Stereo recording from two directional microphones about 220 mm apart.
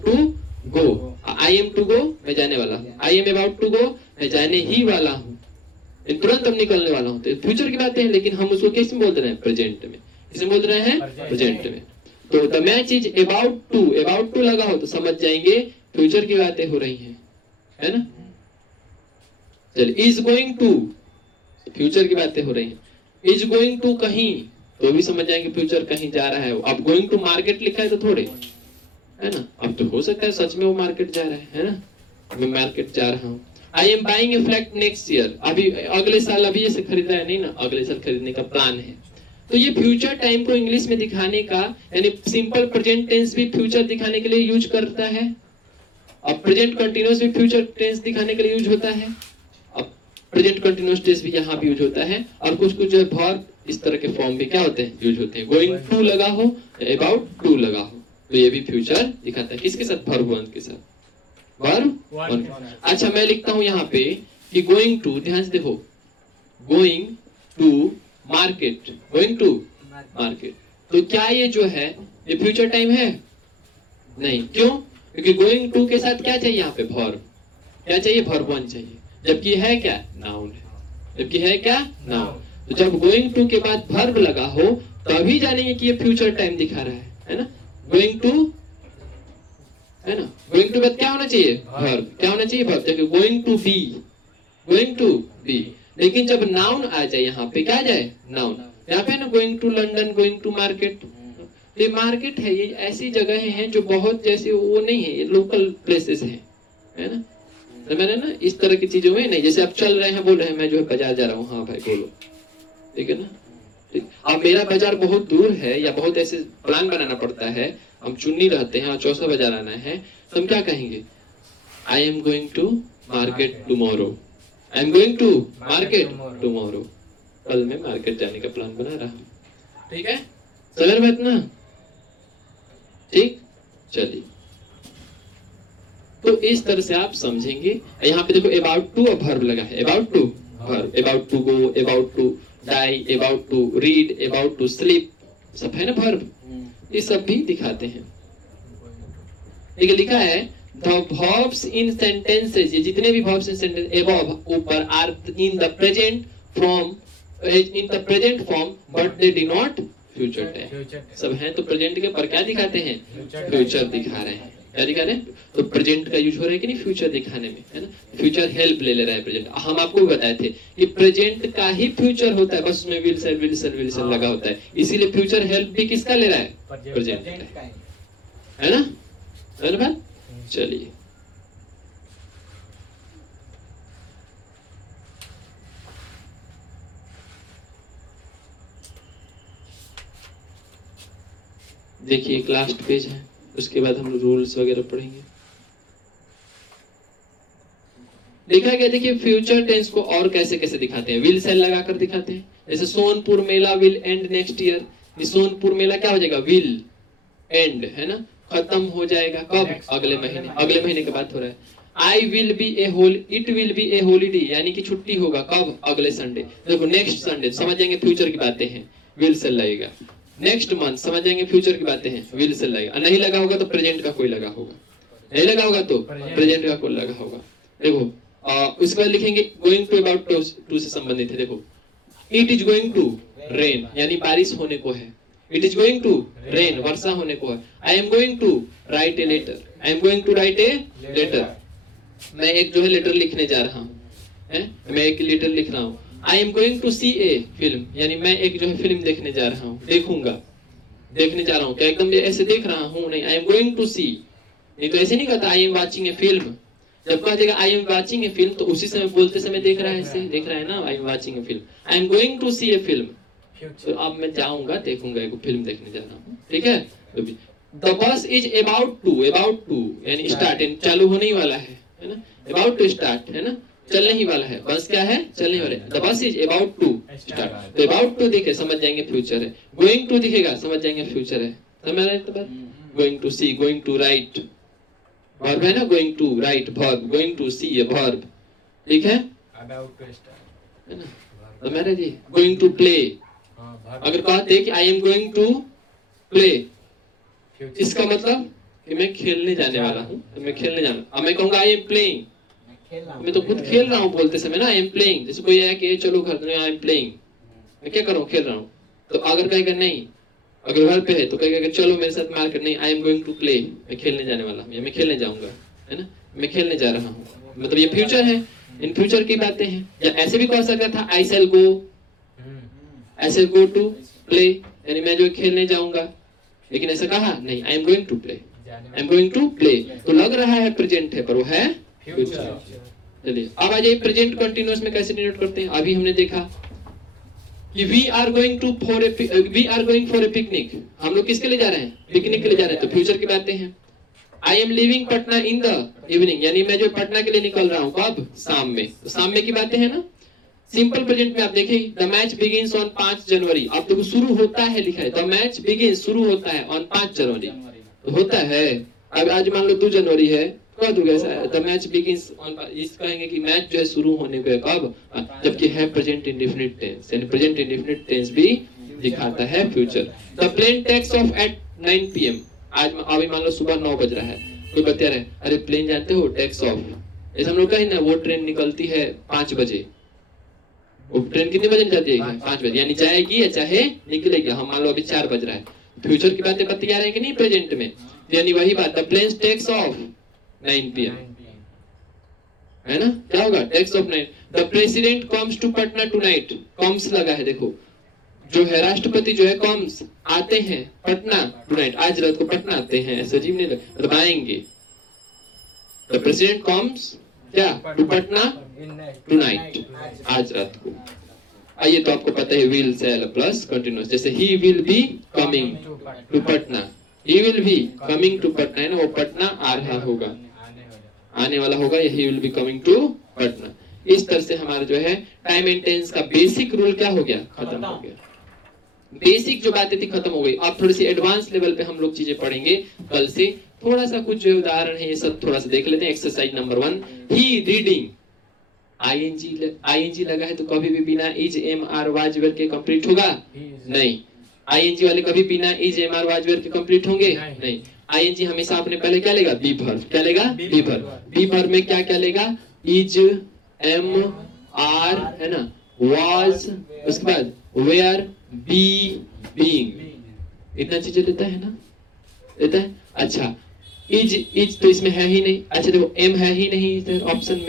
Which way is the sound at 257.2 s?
40° left (ahead or behind).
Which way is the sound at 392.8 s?
40° left (ahead or behind).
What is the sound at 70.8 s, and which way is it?
Speech, 40° left (ahead or behind).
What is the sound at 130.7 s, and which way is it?
Speech, 40° left (ahead or behind).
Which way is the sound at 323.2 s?
40° left (ahead or behind).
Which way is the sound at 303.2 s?
40° left (ahead or behind).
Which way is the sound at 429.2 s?
40° left (ahead or behind).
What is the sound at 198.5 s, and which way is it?
A man's voice, 40° left (ahead or behind).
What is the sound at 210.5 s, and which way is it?
A man's voice, 40° left (ahead or behind).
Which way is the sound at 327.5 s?
40° left (ahead or behind).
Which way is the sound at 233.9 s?
40° left (ahead or behind).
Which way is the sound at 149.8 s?
40° left (ahead or behind).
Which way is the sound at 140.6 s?
40° left (ahead or behind).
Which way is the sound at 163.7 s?
40° left (ahead or behind).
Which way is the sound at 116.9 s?
40° left (ahead or behind).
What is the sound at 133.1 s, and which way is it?
Speech, 40° left (ahead or behind).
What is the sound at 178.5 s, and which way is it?
A man's voice, 40° left (ahead or behind).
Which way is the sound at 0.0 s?
40° left (ahead or behind).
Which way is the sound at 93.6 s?
40° left (ahead or behind).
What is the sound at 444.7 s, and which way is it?
A man's voice, 40° left (ahead or behind).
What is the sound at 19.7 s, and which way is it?
A man's voice, 40° left (ahead or behind).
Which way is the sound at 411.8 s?
40° left (ahead or behind).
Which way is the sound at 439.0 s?
40° left (ahead or behind).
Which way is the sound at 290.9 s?
40° left (ahead or behind).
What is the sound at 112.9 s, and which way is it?
A man's voice, 40° left (ahead or behind).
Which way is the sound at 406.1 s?
40° left (ahead or behind).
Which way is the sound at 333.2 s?
40° left (ahead or behind).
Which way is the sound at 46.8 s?
40° left (ahead or behind).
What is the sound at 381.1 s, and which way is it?
A man's voice, 40° left (ahead or behind).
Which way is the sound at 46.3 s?
40° left (ahead or behind).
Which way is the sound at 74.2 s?
40° left (ahead or behind).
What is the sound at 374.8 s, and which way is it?
A man's voice, 40° left (ahead or behind).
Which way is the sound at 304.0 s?
40° left (ahead or behind).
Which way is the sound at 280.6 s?
40° left (ahead or behind).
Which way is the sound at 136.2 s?
40° left (ahead or behind).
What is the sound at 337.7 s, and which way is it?
A man's voice, 40° left (ahead or behind).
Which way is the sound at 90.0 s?
40° left (ahead or behind).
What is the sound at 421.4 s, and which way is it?
Speech, 40° left (ahead or behind).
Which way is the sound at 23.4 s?
40° left (ahead or behind).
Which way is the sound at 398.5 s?
40° left (ahead or behind).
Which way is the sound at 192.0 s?
40° left (ahead or behind).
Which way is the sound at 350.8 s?
40° left (ahead or behind).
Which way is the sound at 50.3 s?
40° left (ahead or behind).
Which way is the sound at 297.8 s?
40° left (ahead or behind).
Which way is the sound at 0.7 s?
40° left (ahead or behind).